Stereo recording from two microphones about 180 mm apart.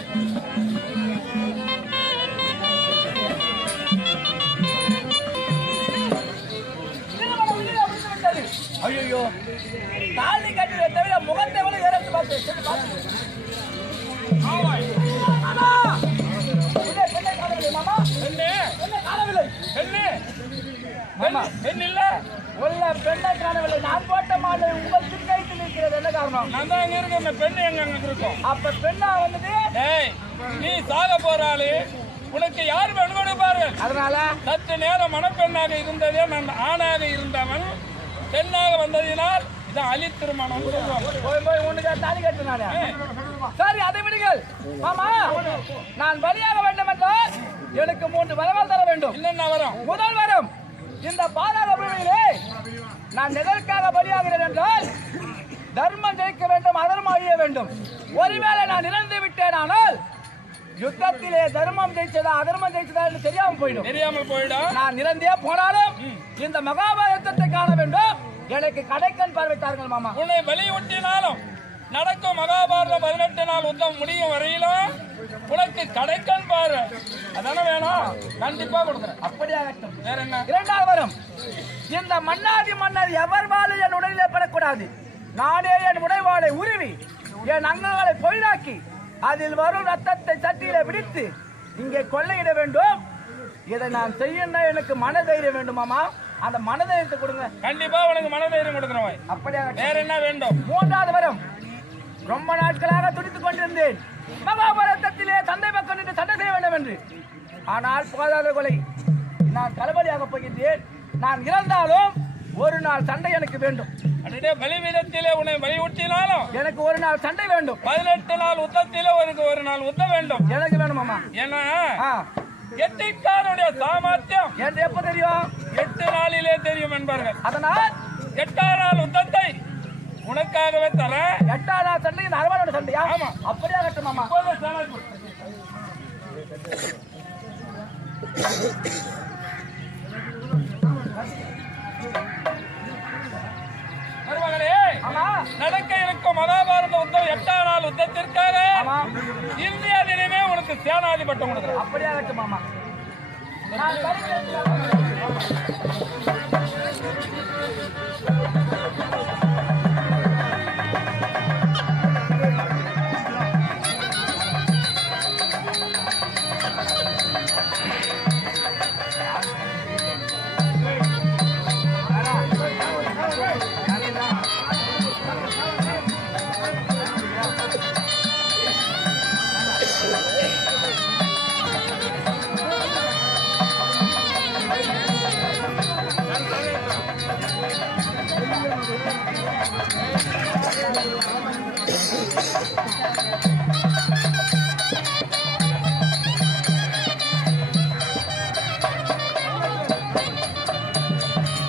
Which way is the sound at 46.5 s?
Centre (ahead or behind).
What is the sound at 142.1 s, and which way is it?
Music, centre (ahead or behind).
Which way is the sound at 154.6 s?
5° right (ahead or behind).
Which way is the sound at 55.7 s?
Centre (ahead or behind).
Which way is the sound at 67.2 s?
5° right (ahead or behind).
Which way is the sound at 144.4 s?
5° left (ahead or behind).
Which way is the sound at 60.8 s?
10° right (ahead or behind).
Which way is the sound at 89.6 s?
10° right (ahead or behind).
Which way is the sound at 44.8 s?
5° right (ahead or behind).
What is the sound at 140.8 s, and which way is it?
Music, 5° left (ahead or behind).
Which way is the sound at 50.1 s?
5° right (ahead or behind).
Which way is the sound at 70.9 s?
5° left (ahead or behind).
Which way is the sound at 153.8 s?
Centre (ahead or behind).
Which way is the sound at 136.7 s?
50° right (ahead or behind).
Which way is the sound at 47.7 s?
Centre (ahead or behind).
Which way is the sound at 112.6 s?
Centre (ahead or behind).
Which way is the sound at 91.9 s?
10° right (ahead or behind).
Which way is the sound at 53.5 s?
Centre (ahead or behind).